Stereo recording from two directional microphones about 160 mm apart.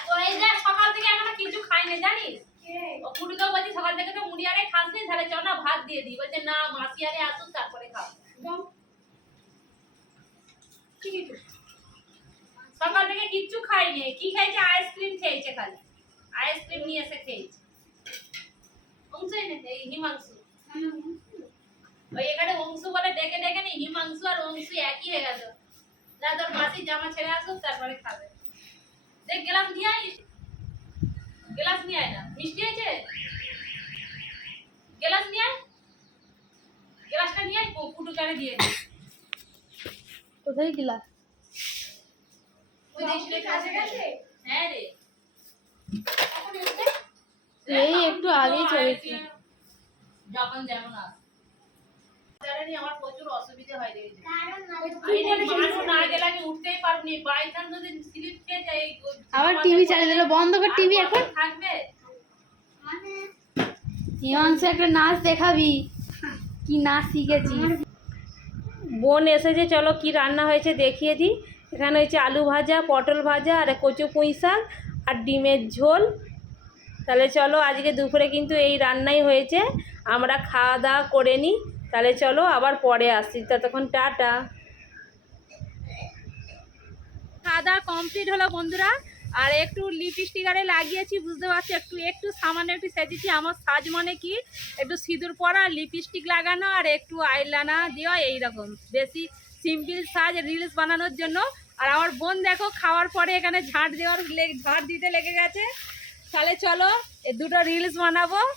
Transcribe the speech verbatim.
তো এই যে সকাল থেকে এখনো কিছু খাইনি জানিস ও পুরুকে বলছি সকাল থেকে তো মুড়ি আরে খাসনি তাহলে চল না ভাত দিয়ে দিই বলছে না মাসি আরে আসুক তারপরে খাও সকাল থেকে কিচ্ছু খাইনি কি খাইছে আইসক্রিম খেয়েছে খালি আইসক্রিম নিয়ে এসে খেয়েছে অংশ এই হিমাংশু ওই এখানে অংশু বলে ডেকে ডেকে নি হিমাংশু আর অংশু একই হয়ে গেল না তোর মাসি জামা ছেড়ে আসুক তারপরে খাবে দেখ গ্লাস নিয়ে আয় গ্লাস নিয়ে আয় না মিষ্টি হয়েছে গ্লাস নিয়ে আয় গ্লাসটা নিয়ে আয় ফুটু কারে দিয়ে দে কোথায় গ্লাস ওই দেশে কাছে গেছে হ্যাঁ রে এখন এসে এই একটু আগেই চলেছে যখন যেমন আস জানি আমার প্রচুর অসুবিধা হয় রে কারণ মানুষ না গেলে আমি উঠতেই পারবনি বাই চান্স যদি স্লিপ খেয়ে যায় আবার টিভি চালিয়ে দিল বন্ধ কর টিভি এখন থাকবে মানে হিমাংশু একটা নাচ দেখাবি কি নাচ শিখেছিস বোন এসেছে চলো কি রান্না হয়েছে দেখিয়ে দিই এখানে হয়েছে আলু ভাজা পটল ভাজা আর কচু পুঁই শাক আর ডিমের ঝোল তাহলে চলো আজকে দুপুরে কিন্তু এই রান্নাই হয়েছে আমরা খাওয়া দাওয়া করে নিই তাহলে চলো আবার পরে আসছি ততক্ষণ টাটা খাওয়া দাওয়া কমপ্লিট হলো বন্ধুরা আর একটু লিপস্টিক আরে লাগিয়েছি বুঝতে পারছি একটু একটু সামান্য একটু সেজেছি আমার সাজ মানে কি একটু সিঁদুর পরা লিপস্টিক লাগানো আর একটু আইলাইনার দেওয়া এইরকম বেশি সিম্পল সাজ রিলস বানানোর জন্য আর আমার বোন দেখো খাওয়ার পরে এখানে ঝাঁট দেওয়ার ঝাঁট দিতে লেগে গেছে তাহলে চলো এই দুটো রিলস বানাবো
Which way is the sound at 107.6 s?
10° left (ahead or behind).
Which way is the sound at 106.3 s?
35° left (ahead or behind).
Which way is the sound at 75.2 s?
35° left (ahead or behind).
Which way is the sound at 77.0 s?
10° right (ahead or behind).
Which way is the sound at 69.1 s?
10° right (ahead or behind).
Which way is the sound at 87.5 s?
5° right (ahead or behind).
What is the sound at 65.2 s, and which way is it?
A woman's voice, 15° right (ahead or behind).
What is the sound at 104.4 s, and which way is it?
Speech, 65° left (ahead or behind).